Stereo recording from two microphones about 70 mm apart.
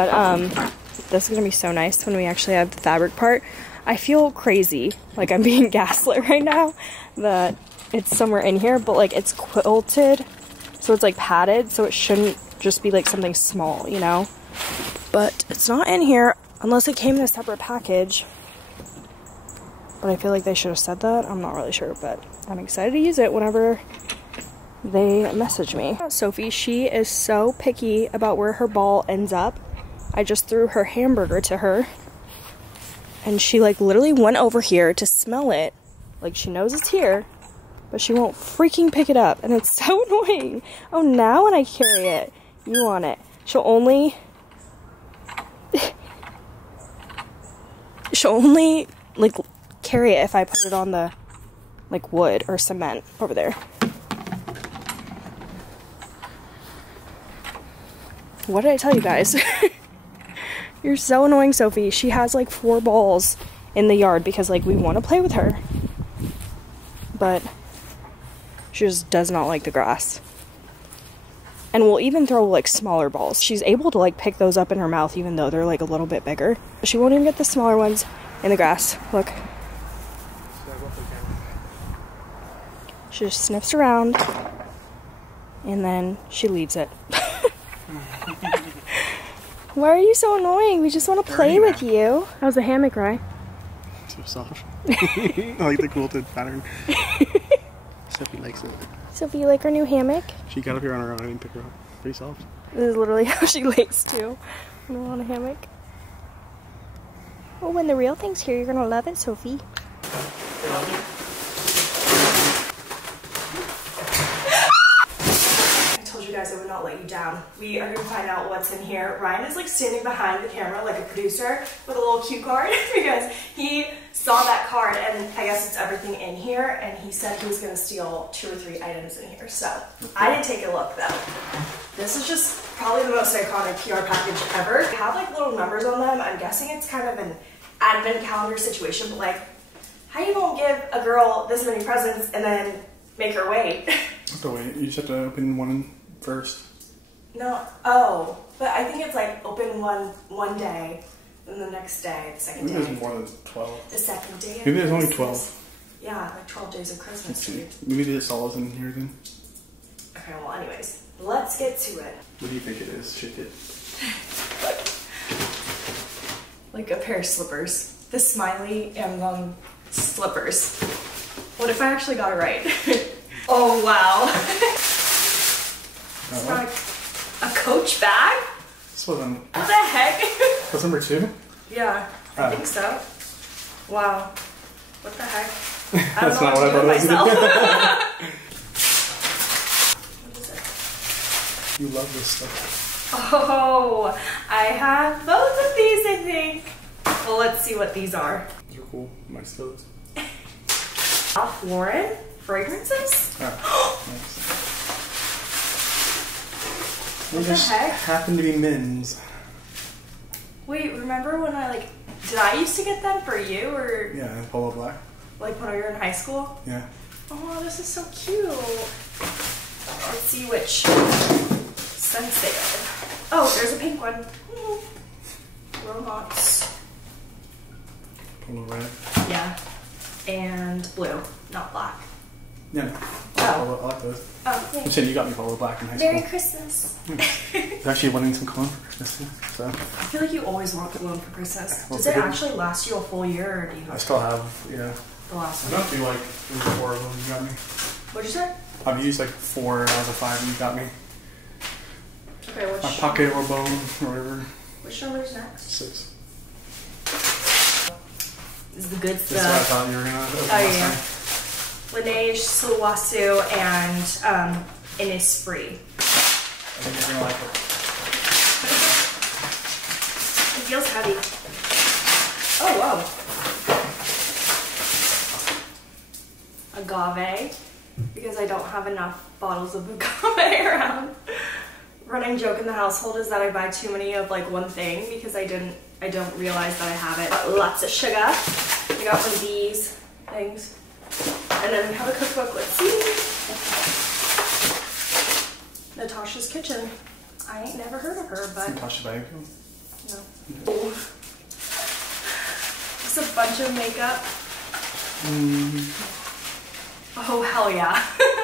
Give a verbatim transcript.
But, um, this is gonna be so nice when we actually have the fabric part. I feel crazy, like I'm being gaslit right now, that it's somewhere in here, but like it's quilted, so it's like padded, so it shouldn't just be like something small, you know? But it's not in here, unless it came in a separate package. But I feel like they should have said that. I'm not really sure, but I'm excited to use it whenever they message me. Sophie, she is so picky about where her ball ends up. I just threw her hamburger to her, and she like literally went over here to smell it. Like she knows it's here, but she won't freaking pick it up, and it's so annoying. Oh, now when I carry it, you want it. She'll only... she'll only, like, carry it if I put it on the, like, wood or cement over there. What did I tell you guys? You're so annoying, Sophie. She has, like, four balls in the yard because, like, we want to play with her. But she just does not like the grass. And we'll even throw, like, smaller balls. She's able to, like, pick those up in her mouth even though they're, like, a little bit bigger. She won't even get the smaller ones in the grass. Look. She just sniffs around and then she leaves it. Why are you so annoying? We just want to play with you. How's the hammock, Rye? Too soft. I like the quilted pattern. Sophie likes it. Sophie, you like her new hammock? She got up here on her own. I didn't pick her up. Pretty soft. This is literally how she lays too. I don't want a hammock. Oh, when the real thing's here, you're gonna love it, Sophie. I told you guys I would not let you down. We are gonna find out what's in here. Ryan is like standing behind the camera like a producer with a little cue card because he saw that card and I guess it's everything in here, and he said he was gonna steal two or three items in here. So I didn't take a look though. This is just probably the most iconic P R package ever. They have like little numbers on them. I'm guessing it's kind of an advent calendar situation, but like, how you gonna give a girl this many presents and then make her wait? You have to wait. You just have to open one first. No. Oh, but I think it's like open one one day, and the next day, the second day. Maybe there's more than twelve. The second day. Maybe there's only twelve. Yeah, like twelve days of Christmas. Let's see. Maybe the Sal's in here then. Okay, well anyways, let's get to it. What do you think it is? Shake it. Like a pair of slippers. The smiley emblem slippers. What if I actually got it right? Oh wow. It's not a, a Coach bag? This wasn't. What the heck? That's number two? Yeah, I oh. think so. Wow. What the heck? I don't That's know not what, what I thought it was. What is it? You love this stuff. Oh, I have both of these, I think. Well, let's see what these are. These are cool. Nice toes. Ralph Lauren fragrances? Oh, nice. What the heck? Happen to be men's. Wait, remember when I like, did I used to get them for you or? Yeah, Polo Black. Like when we were in high school? Yeah. Oh, this is so cute. Let's see which scents they are. Oh, there's a pink one. Romance. Polo Red. Yeah. And blue, not black. Yeah. Oh. I like those. Oh, thanks. I'm saying you got me Polo Black in high school. Merry Christmas. I was actually wanting some cologne for Christmas too. So. I feel like you always want cologne for Christmas. Well, Does it actually last you a full year, or do you? I still have, yeah. The last one. I got you like three or four of them. You got me. What'd you say? I've used like four out of the five you got me. Okay, which? My Pocket or Bone or whatever. Which number's next? Six. This is the good stuff. That's what I thought you were gonna open. Oh yeah. Time. Laneige, Sulwhasoo, and um, Innisfree. I think you're gonna like it. It feels heavy. Oh wow. Agave, because I don't have enough bottles of agave around. Running joke in the household is that I buy too many of like one thing because I didn't, I don't realize that I have it. Got lots of sugar. I got one of these things. And then we have a cookbook. Let's see. Natasha's Kitchen. I ain't never heard of her, but. Natasha Bedingfield? No. Okay. Just a bunch of makeup. Mm. Oh, hell yeah.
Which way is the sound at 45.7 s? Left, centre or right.
Centre.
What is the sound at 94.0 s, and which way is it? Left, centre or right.
Speech, centre.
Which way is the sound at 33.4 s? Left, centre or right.
Centre.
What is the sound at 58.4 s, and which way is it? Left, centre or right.
A woman's voice, centre.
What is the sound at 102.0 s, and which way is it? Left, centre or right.
Speech, centre.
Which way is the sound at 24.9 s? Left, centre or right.
Centre.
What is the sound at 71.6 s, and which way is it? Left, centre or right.
Speech, centre.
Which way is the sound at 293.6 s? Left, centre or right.
Centre.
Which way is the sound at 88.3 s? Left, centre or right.
Centre.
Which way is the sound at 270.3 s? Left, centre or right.
Centre.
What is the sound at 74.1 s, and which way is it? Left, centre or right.
A woman's voice, centre.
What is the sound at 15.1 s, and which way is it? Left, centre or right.
Speech, centre.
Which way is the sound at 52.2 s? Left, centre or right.
Centre.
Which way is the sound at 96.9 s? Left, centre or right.
Centre.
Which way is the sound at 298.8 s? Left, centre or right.
Centre.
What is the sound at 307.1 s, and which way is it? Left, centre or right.
Speech, centre.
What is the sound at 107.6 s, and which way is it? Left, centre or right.
Speech, centre.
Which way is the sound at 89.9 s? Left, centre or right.
Centre.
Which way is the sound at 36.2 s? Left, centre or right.
Left.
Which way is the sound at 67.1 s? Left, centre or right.
Centre.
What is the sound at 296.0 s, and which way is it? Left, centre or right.
Speech, centre.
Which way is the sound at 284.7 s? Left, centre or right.
Centre.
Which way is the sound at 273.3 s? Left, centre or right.
Centre.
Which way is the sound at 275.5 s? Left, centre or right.
Centre.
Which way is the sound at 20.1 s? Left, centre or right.
Centre.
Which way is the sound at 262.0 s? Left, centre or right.
Centre.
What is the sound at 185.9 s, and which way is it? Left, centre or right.
Speech, right.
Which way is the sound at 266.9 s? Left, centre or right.
Centre.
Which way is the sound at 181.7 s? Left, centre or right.
Centre.